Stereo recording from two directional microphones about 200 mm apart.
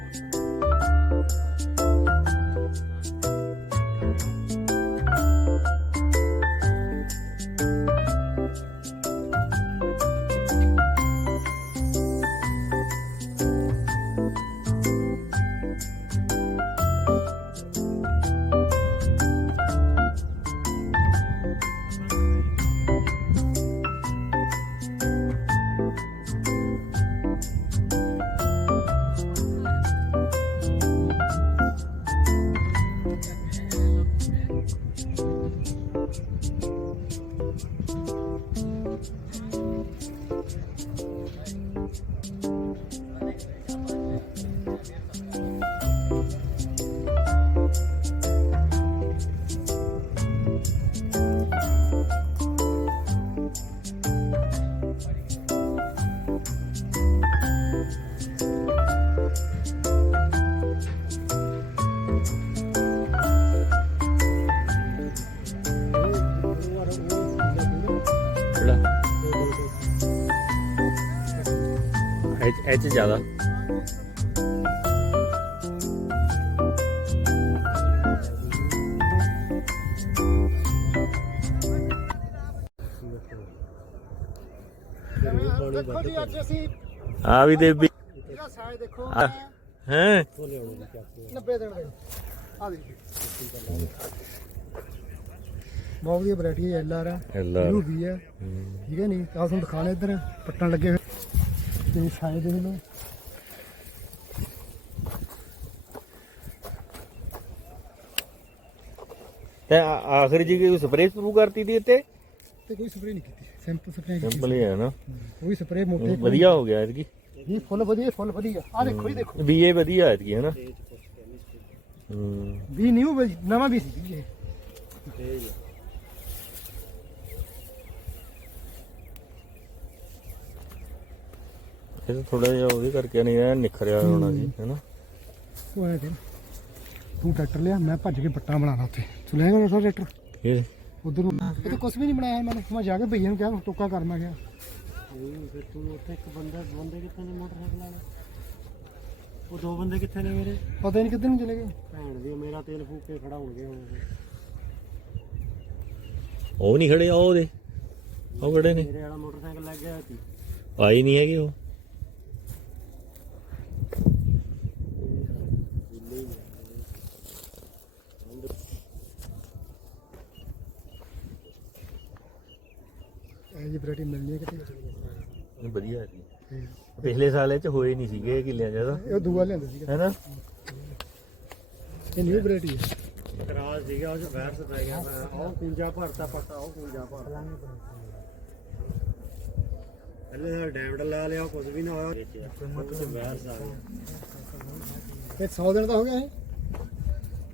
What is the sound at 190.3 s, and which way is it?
Speech, 55° right (ahead or behind).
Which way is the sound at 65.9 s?
Centre (ahead or behind).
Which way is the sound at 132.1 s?
15° right (ahead or behind).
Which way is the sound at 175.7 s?
15° right (ahead or behind).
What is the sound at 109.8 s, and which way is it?
Speech, 15° right (ahead or behind).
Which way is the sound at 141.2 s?
Centre (ahead or behind).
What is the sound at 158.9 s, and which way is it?
A man's voice, 10° right (ahead or behind).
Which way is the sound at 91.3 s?
Centre (ahead or behind).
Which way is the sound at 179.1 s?
Centre (ahead or behind).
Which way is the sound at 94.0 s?
Centre (ahead or behind).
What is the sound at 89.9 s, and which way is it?
Speech, 25° right (ahead or behind).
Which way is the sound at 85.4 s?
10° right (ahead or behind).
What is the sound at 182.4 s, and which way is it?
Speech, 50° right (ahead or behind).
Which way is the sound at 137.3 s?
10° right (ahead or behind).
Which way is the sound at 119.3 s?
15° right (ahead or behind).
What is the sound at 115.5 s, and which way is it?
Speech, 70° right (ahead or behind).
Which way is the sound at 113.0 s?
60° right (ahead or behind).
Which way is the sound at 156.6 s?
40° right (ahead or behind).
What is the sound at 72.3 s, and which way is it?
Music, 15° right (ahead or behind).